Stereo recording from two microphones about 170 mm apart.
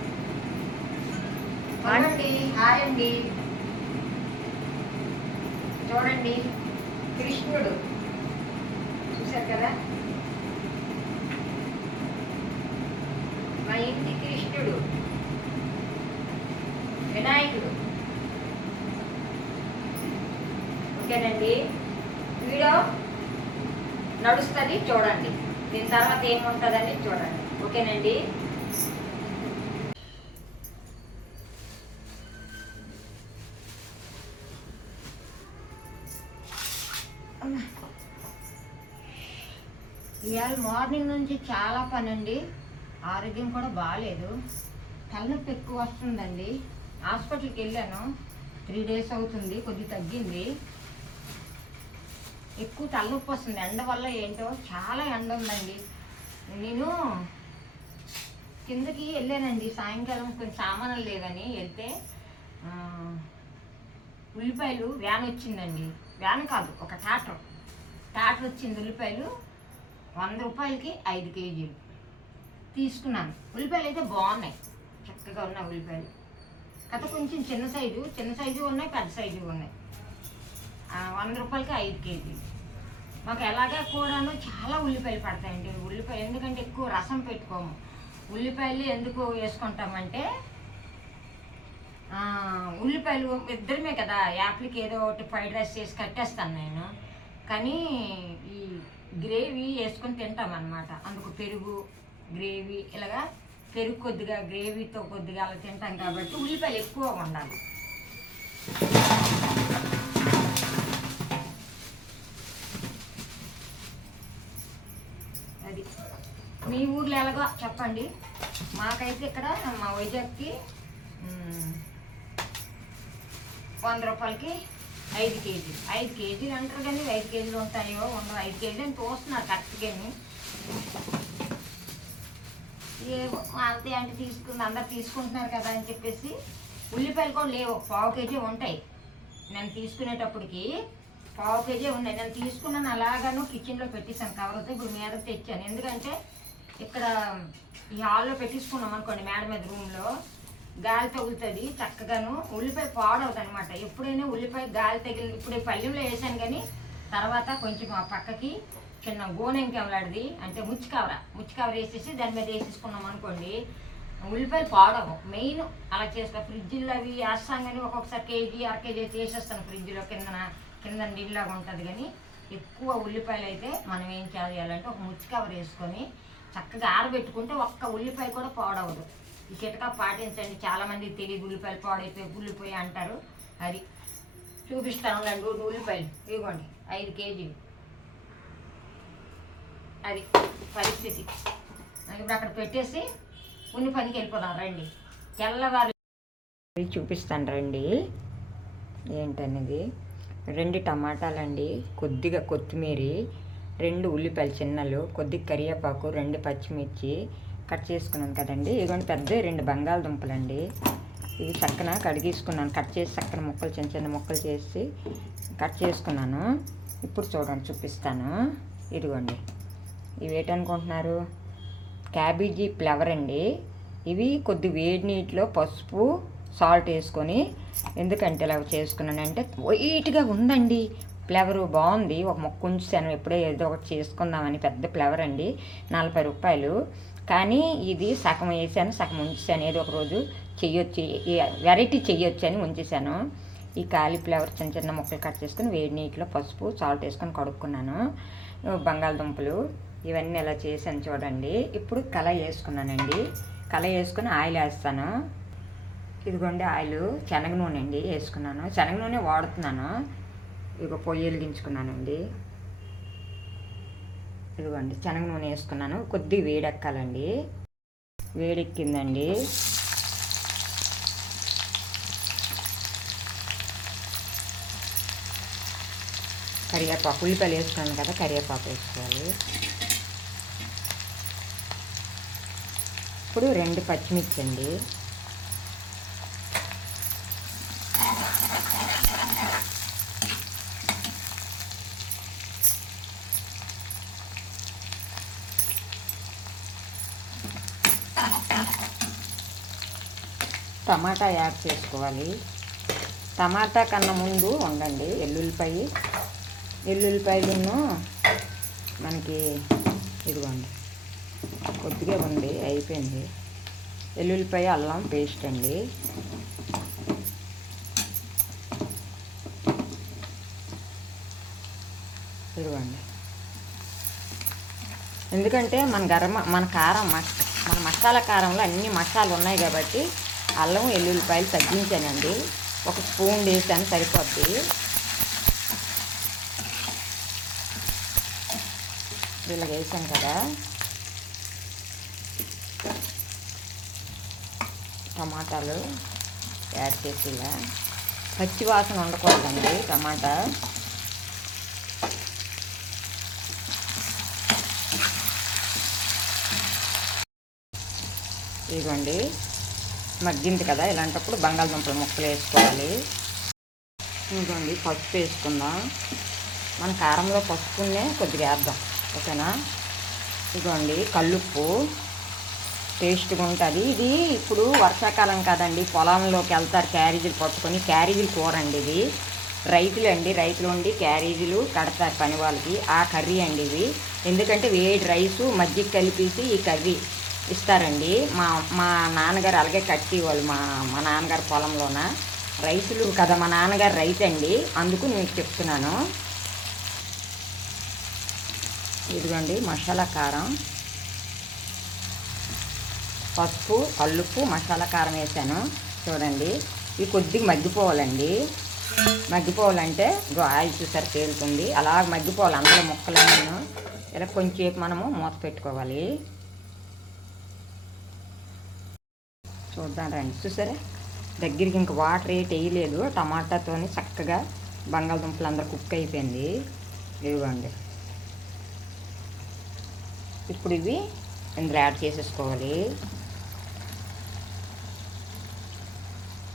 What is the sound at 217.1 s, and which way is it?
A woman's voice, 20° right (ahead or behind).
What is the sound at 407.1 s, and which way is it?
Frying, centre (ahead or behind).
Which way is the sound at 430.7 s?
Centre (ahead or behind).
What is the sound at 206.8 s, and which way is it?
A woman's voice, 5° right (ahead or behind).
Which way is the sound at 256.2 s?
5° right (ahead or behind).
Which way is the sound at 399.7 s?
Centre (ahead or behind).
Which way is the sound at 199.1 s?
10° right (ahead or behind).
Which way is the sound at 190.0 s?
Centre (ahead or behind).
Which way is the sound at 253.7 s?
10° right (ahead or behind).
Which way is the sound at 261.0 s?
5° right (ahead or behind).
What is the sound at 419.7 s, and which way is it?
Speech, centre (ahead or behind).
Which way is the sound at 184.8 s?
5° right (ahead or behind).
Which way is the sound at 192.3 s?
Centre (ahead or behind).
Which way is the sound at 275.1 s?
5° left (ahead or behind).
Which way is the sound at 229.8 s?
5° right (ahead or behind).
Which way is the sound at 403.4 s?
10° left (ahead or behind).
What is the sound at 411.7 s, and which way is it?
Stir, 5° right (ahead or behind).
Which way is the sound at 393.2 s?
5° right (ahead or behind).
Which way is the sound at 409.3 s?
5° right (ahead or behind).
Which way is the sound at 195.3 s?
Centre (ahead or behind).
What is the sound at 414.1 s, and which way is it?
Speech, 5° right (ahead or behind).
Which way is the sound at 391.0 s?
Centre (ahead or behind).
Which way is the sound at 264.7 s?
10° right (ahead or behind).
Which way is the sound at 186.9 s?
Centre (ahead or behind).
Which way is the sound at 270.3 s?
20° left (ahead or behind).